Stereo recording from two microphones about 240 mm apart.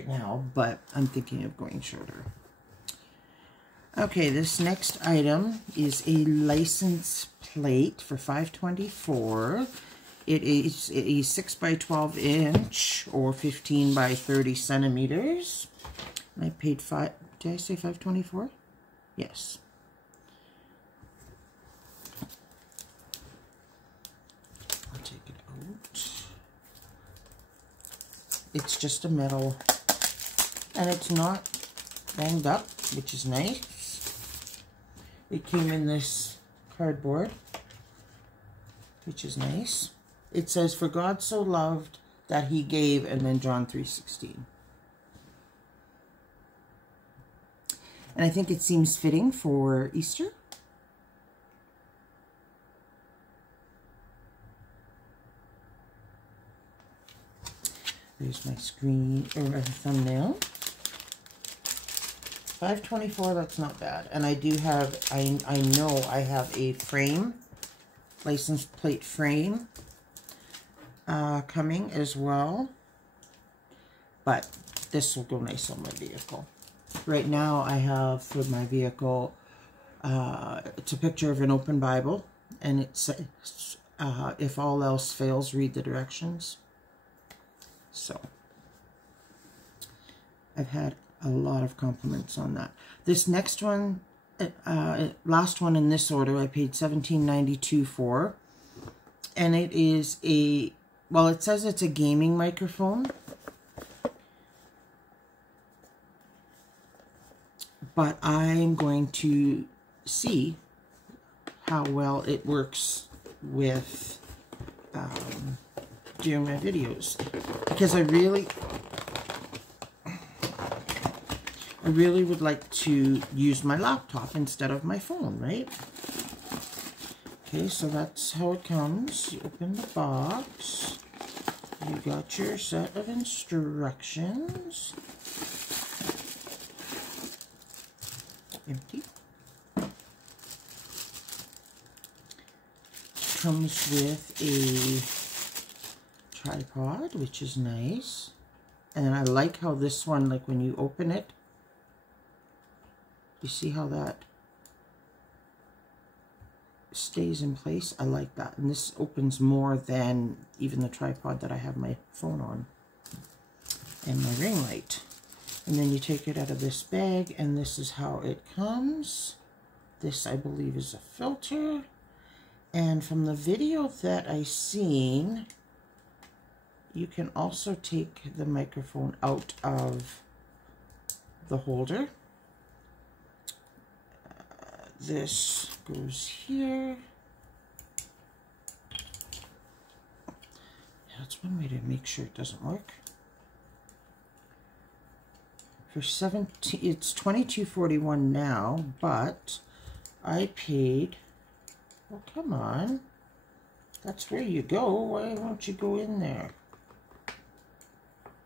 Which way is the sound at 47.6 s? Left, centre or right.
Centre.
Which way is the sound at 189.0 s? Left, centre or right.
Centre.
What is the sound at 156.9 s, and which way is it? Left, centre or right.
Speech, centre.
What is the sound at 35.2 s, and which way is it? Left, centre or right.
Speech, centre.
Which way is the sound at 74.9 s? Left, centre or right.
Centre.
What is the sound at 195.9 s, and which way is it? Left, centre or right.
Speech, centre.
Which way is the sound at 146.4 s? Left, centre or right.
Centre.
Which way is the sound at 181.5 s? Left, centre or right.
Centre.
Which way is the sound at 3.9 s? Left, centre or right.
Centre.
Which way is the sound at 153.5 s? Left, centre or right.
Centre.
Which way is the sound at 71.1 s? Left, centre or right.
Centre.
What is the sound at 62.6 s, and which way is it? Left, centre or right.
Speech, centre.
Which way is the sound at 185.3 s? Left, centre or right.
Centre.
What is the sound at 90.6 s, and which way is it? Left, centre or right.
Speech, centre.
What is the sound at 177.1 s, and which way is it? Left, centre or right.
Speech, centre.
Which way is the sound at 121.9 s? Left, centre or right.
Centre.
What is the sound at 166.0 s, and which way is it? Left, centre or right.
Speech, centre.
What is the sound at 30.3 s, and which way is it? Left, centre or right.
Crumpling, centre.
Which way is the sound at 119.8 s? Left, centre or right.
Centre.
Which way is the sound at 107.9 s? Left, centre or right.
Centre.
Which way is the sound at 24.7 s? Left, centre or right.
Centre.